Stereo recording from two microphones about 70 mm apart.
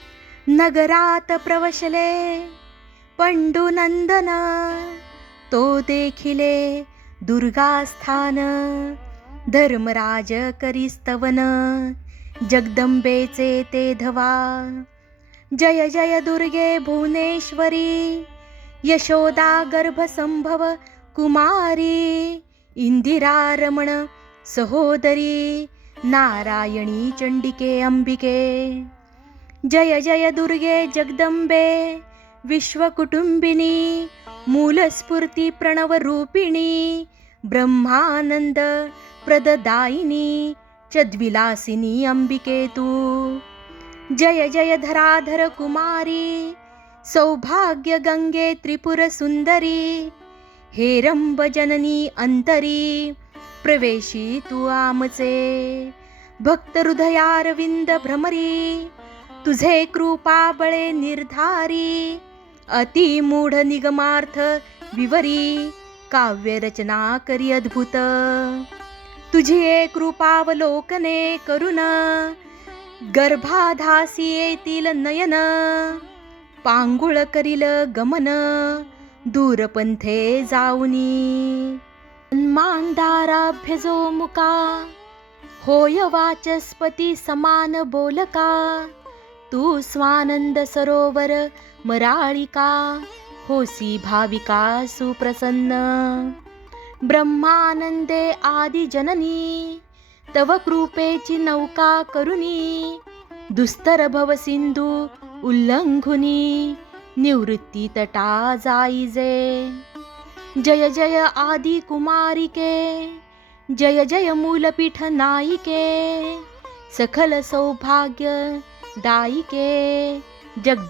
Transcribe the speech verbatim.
नगरात प्रवशले पंडुनंदन, तो देखिले दुर्गास्थान. धर्मराज करिस्तवन, जगदंबेचे ते धवा. जय जय दुर्गे भुवनेश्वरी, यशोदा गर्भसंभव कुमारी. इंदिरा रमण सहोदरी, नारायणी चंडिके अंबिके. जय जय दुर्गे जगदंबे विश्वकुटुंबिनी, मूलस्फूर्ती प्रणवरूपिणी. ब्रह्मानंद प्रददायिनी चद्विलासिनी अंबिके तू. जय जय धराधर कुमारी, सौभाग्य गंगे त्रिपुर सुंदरी. हेरंब जननी अंतरी, प्रवेशी तू आमचे. भक्त हृदयारविंद भ्रमरी, तुझे कृपा बळे निर्धारी. अति मूढ निगमार्थ विवरी, काव्य रचना करी अद्भुत. तुझी एक कृपावलोकने करुण, गर्भाधासी येतील नयन. पांगुळ करील गमन, दूरपंथे जाऊनी. मानदाराभ्यजो मुका, होय वाचस्पती समान बोलका. तू स्वानंद सरोवर मराळिका, होसी भाविका सुप्रसन्न. ब्रह्मानंदे आदि जननी, तव कृपेची नौका करुणी. दुस्तर भव सिंधू उल्लंघुनी, निवृत्ती तटा जाईजे. जय जय आदि कुमारिके, जय जय मूलपीठ नायिके. सखल सौभाग्य दायिके, जगद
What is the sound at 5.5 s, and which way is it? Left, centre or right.
Music, right.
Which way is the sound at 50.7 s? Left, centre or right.
Right.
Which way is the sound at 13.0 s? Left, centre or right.
Right.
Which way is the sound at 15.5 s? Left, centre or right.
Right.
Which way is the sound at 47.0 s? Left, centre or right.
Right.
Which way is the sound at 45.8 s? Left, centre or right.
Right.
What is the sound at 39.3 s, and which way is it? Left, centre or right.
Music, right.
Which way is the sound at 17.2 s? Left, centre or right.
Right.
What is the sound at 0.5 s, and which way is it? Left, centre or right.
Speech, right.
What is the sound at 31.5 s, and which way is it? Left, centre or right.
Music, right.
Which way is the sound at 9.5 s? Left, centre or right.
Right.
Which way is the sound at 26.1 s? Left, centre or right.
Right.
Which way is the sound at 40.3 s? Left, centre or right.
Right.